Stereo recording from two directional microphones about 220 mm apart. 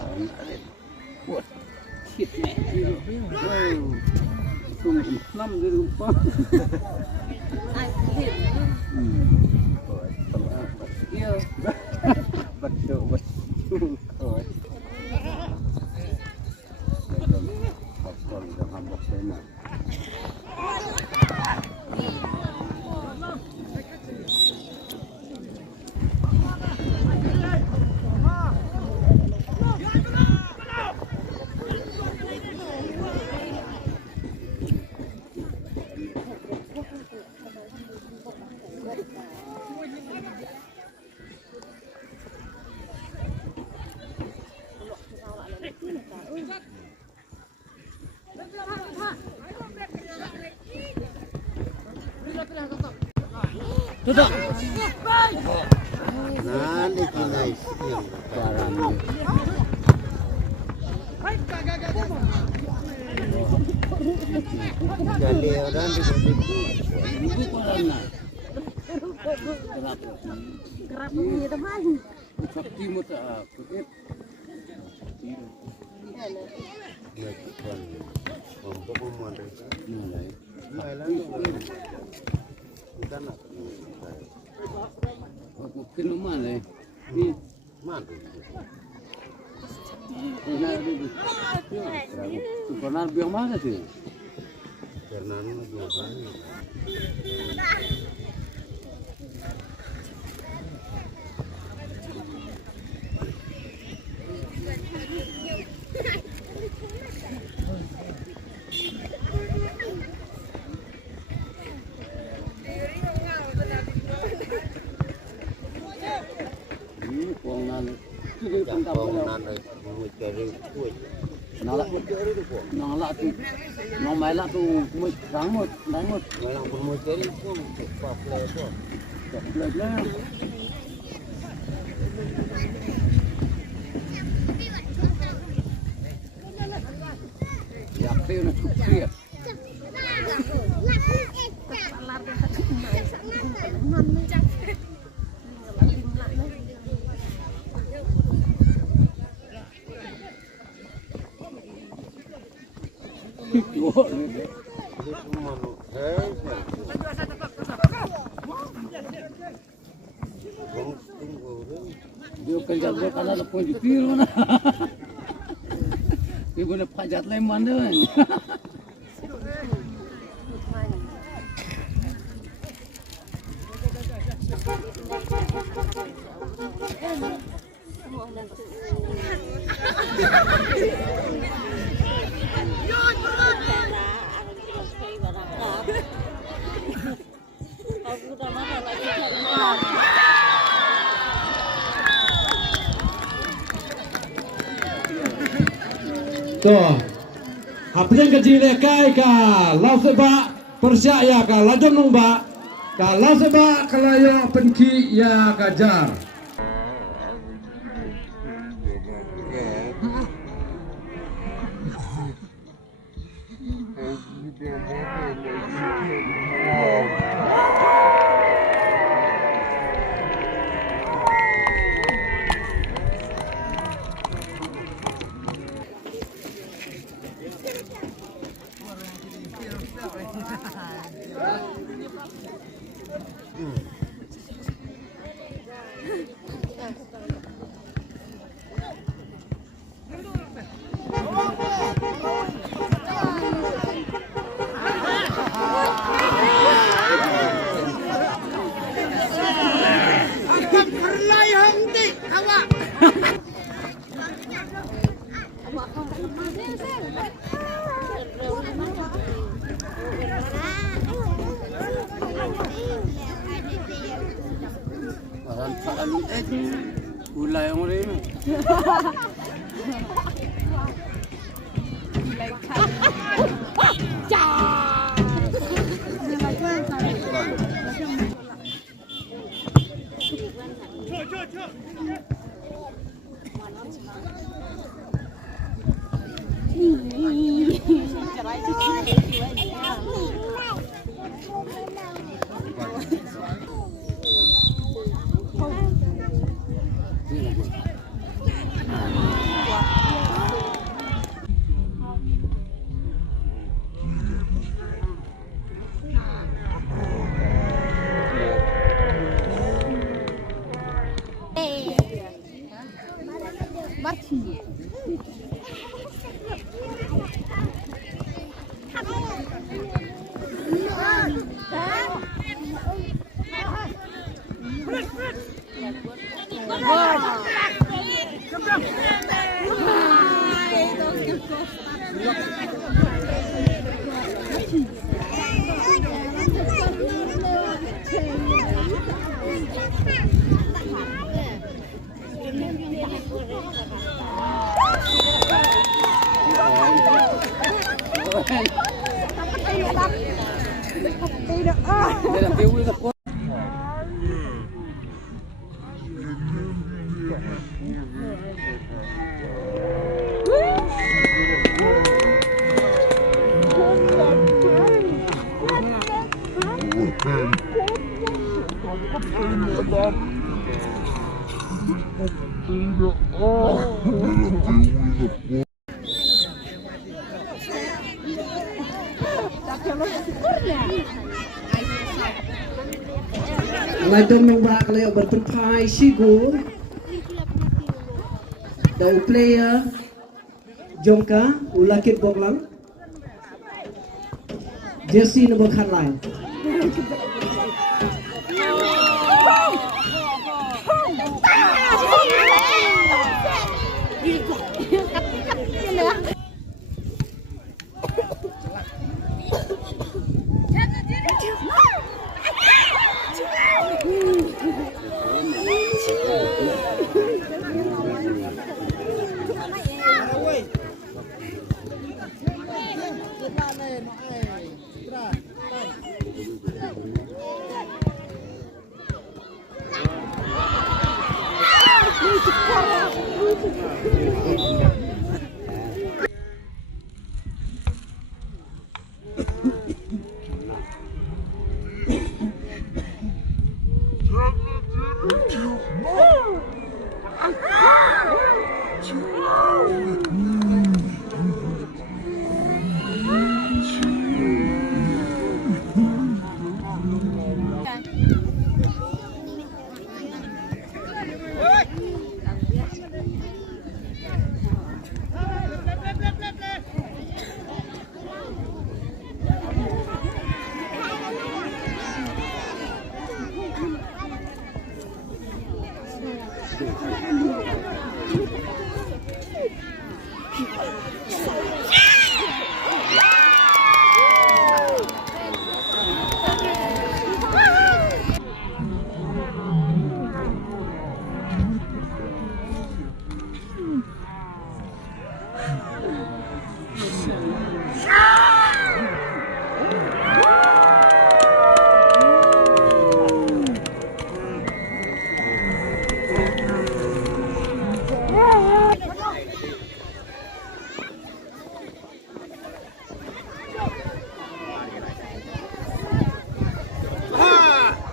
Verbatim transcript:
ปวดคิดแม่ตุ้มน้ำด้วยตุ้มป้อนเยอะบัดโตบัดโอ้ยขอบคุณจะทำบอกเป็นอ่ะTutup. Nanti kita isi barang ini. Jadi orang di sini ibu korona. Kerap. Kerap ini teman. Sakti muta kutip. Bukan. Untuk umuman mereka. Mulai. Mulai. Kita nak. Mungkin mana eh? Ni mana? Ini ada di. Supernar biang mana sih? Supernar ni biang mana? Nolak nolak tu, nolak tu, mui rangmut, rangmut, orang pun mui cari pun, apa play apa, play play. Ya, play nak clear. Wah, ni semua tu. Eh, dia kerja dia kalau lepas di piru mana. Dia boleh pajat lain mana kan. Tuh, hampir kecil lekai ka lau sebab percaya ka lajong numba ka lau sebab kalayo penki ya gajar. Gulai yang mana ini? Gulai kari. Cah. Lai dom nong bak leo berperpai sigur the player Jongka ulakit boklang jersey number khan lai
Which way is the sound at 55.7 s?
5° left (ahead or behind).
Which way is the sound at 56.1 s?
30° right (ahead or behind).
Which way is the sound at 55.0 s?
15° left (ahead or behind).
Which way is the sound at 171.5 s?
40° right (ahead or behind).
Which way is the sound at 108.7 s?
55° right (ahead or behind).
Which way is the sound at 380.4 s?
25° left (ahead or behind).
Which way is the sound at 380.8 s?
5° left (ahead or behind).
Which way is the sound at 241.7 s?
15° right (ahead or behind).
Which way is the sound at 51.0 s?
10° right (ahead or behind).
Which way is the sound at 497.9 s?
85° right.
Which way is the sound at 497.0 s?
80° right.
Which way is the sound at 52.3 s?
20° left (ahead or behind).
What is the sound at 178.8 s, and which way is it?
Speech, 50° right (ahead or behind).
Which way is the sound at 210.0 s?
90° right.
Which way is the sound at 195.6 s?
55° left (ahead or behind).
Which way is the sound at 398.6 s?
30° right (ahead or behind).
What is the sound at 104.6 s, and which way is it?
Vehicle, 40° right (ahead or behind).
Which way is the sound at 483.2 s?
35° right (ahead or behind).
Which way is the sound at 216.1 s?
40° left (ahead or behind).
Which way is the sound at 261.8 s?
15° left (ahead or behind).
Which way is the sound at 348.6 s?
40° right (ahead or behind).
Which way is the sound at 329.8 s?
45° left (ahead or behind).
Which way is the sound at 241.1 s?
5° left (ahead or behind).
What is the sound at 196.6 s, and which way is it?
A man's voice, 30° right (ahead or behind).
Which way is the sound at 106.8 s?
40° right (ahead or behind).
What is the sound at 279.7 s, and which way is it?
Vehicle, 5° left (ahead or behind).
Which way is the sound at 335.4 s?
35° left (ahead or behind).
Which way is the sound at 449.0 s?
90° right.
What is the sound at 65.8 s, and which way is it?
Speech, centre (ahead or behind).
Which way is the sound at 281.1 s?
5° right (ahead or behind).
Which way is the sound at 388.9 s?
40° right (ahead or behind).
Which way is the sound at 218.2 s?
40° left (ahead or behind).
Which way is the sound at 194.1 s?
55° left (ahead or behind).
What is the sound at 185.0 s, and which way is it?
Basketball bounce, 30° right (ahead or behind).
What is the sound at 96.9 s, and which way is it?
Speech, 50° right (ahead or behind).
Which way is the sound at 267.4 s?
10° right (ahead or behind).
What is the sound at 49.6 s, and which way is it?
Boat, 10° right (ahead or behind).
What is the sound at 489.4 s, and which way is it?
Roaring cats, 20° left (ahead or behind).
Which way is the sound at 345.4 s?
45° right (ahead or behind).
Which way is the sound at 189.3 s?
20° left (ahead or behind).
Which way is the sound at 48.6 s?
15° left (ahead or behind).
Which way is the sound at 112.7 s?
45° right (ahead or behind).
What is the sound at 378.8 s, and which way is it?
Run, 25° left (ahead or behind).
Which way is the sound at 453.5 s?
40° right (ahead or behind).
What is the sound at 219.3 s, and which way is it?
Run, 40° left (ahead or behind).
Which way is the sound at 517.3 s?
50° left (ahead or behind).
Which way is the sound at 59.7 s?
Centre (ahead or behind).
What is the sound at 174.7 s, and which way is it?
Vehicle, 15° right (ahead or behind).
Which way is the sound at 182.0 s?
35° left (ahead or behind).